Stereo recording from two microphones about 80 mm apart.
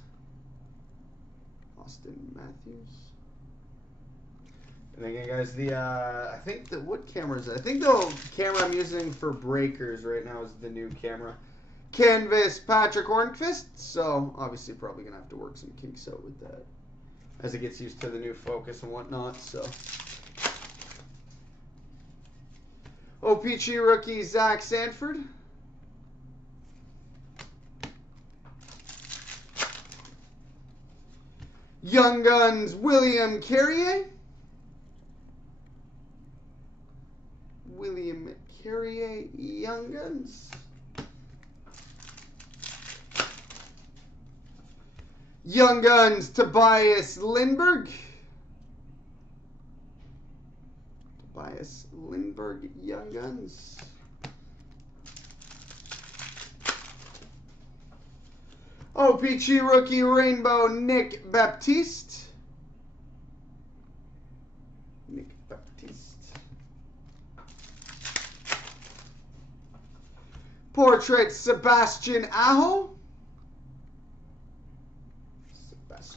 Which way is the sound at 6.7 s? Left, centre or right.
Left.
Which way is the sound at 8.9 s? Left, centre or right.
Left.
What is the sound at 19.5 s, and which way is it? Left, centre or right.
Speech, left.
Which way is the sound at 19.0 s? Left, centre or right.
Left.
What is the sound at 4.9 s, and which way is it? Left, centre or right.
Speech, left.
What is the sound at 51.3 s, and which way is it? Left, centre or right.
Speech, left.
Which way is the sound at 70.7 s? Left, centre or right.
Left.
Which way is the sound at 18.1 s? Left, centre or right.
Left.